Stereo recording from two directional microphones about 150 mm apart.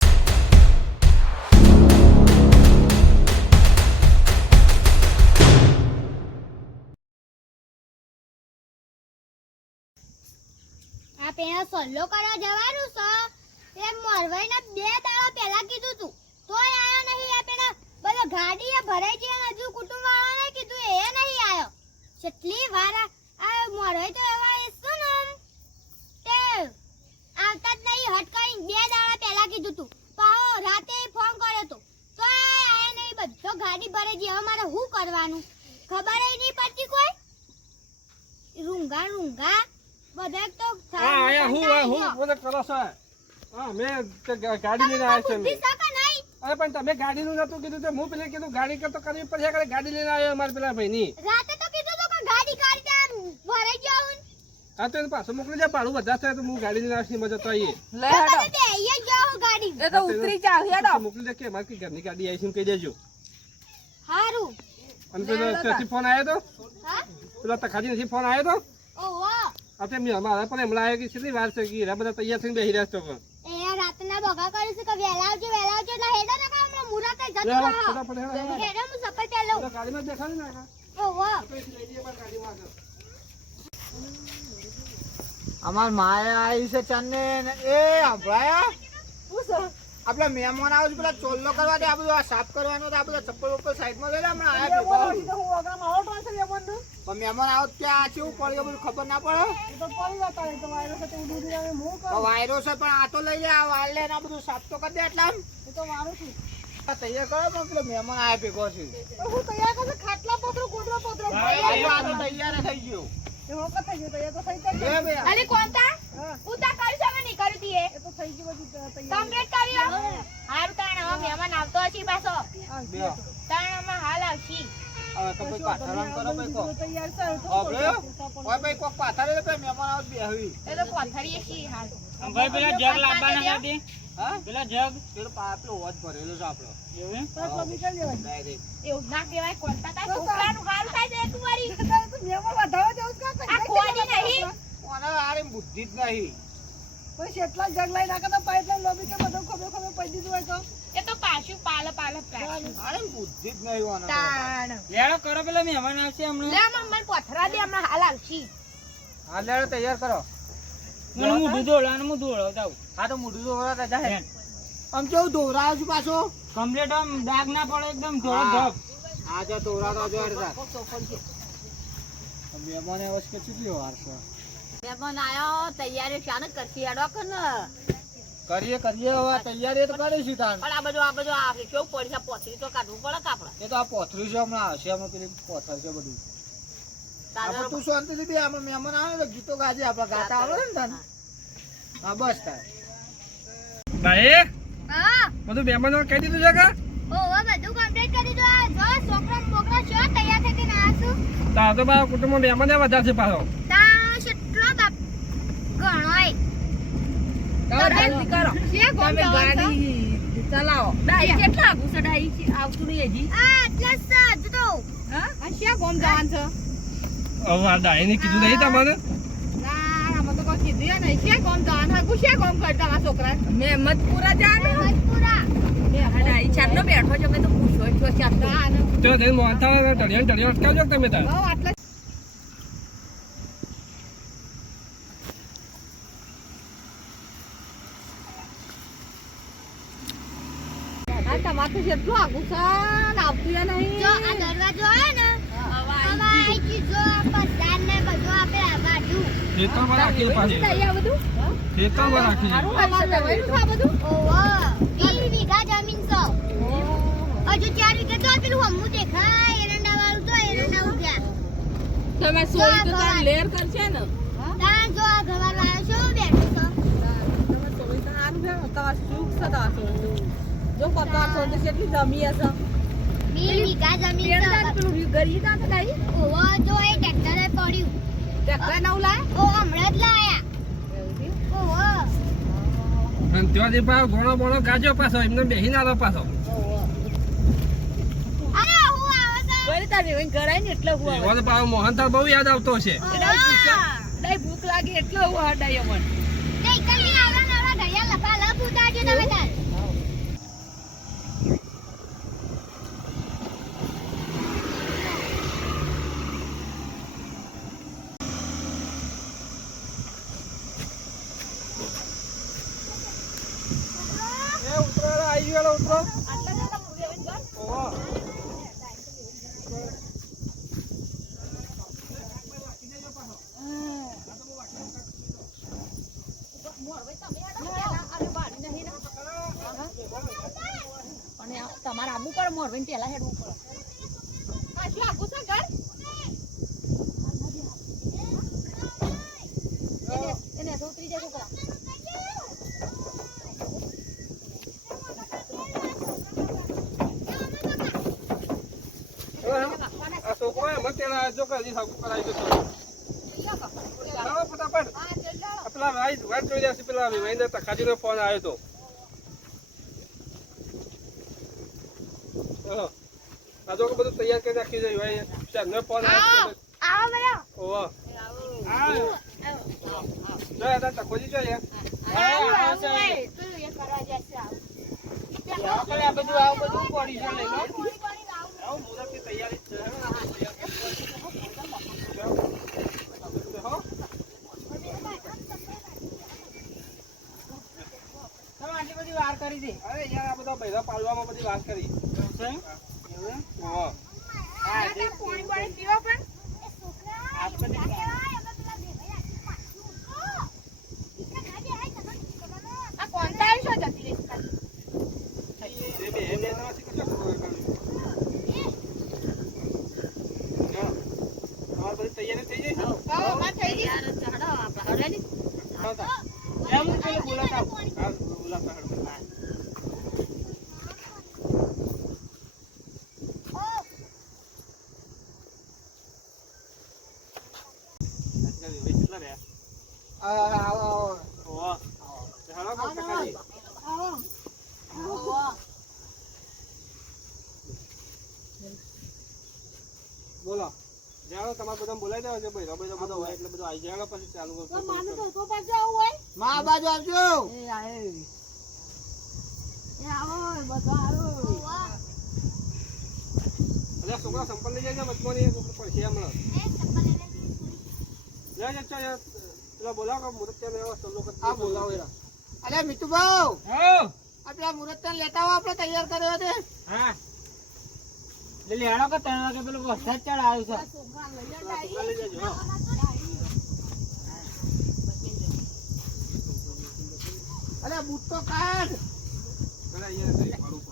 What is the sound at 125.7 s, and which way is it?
Speech, 25° right (ahead or behind).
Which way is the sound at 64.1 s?
40° right (ahead or behind).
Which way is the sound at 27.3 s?
35° right (ahead or behind).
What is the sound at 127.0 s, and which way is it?
Speech, centre (ahead or behind).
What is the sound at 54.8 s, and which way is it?
Speech, centre (ahead or behind).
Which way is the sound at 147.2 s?
Centre (ahead or behind).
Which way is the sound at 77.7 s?
15° right (ahead or behind).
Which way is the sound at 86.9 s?
45° right (ahead or behind).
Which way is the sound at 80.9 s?
5° right (ahead or behind).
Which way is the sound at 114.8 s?
25° right (ahead or behind).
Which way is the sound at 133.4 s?
45° right (ahead or behind).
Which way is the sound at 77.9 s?
Centre (ahead or behind).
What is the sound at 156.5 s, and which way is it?
Speech, 25° left (ahead or behind).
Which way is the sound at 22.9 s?
30° right (ahead or behind).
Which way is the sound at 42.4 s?
10° right (ahead or behind).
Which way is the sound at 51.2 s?
20° right (ahead or behind).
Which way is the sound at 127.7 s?
25° right (ahead or behind).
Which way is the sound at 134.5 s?
40° right (ahead or behind).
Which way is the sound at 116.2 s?
Centre (ahead or behind).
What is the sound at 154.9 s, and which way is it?
Speech, 75° right (ahead or behind).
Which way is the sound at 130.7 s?
Centre (ahead or behind).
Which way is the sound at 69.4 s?
5° right (ahead or behind).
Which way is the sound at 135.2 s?
15° right (ahead or behind).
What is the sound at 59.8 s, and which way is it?
Speech, 15° left (ahead or behind).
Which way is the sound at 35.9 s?
35° right (ahead or behind).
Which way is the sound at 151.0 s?
5° left (ahead or behind).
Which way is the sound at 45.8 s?
Centre (ahead or behind).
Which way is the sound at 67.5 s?
Centre (ahead or behind).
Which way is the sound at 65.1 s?
Centre (ahead or behind).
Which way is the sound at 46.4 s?
20° left (ahead or behind).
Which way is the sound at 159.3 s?
5° right (ahead or behind).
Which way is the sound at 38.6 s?
35° right (ahead or behind).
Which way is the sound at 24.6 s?
35° right (ahead or behind).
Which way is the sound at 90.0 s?
55° right (ahead or behind).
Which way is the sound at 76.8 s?
20° right (ahead or behind).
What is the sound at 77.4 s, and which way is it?
Speech, 5° left (ahead or behind).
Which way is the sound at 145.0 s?
20° right (ahead or behind).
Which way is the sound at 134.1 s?
25° right (ahead or behind).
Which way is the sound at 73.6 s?
10° right (ahead or behind).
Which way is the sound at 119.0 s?
5° left (ahead or behind).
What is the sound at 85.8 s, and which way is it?
Speech, 30° right (ahead or behind).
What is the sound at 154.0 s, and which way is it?
Speech, centre (ahead or behind).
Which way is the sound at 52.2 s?
20° right (ahead or behind).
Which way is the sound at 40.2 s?
35° right (ahead or behind).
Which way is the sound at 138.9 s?
5° left (ahead or behind).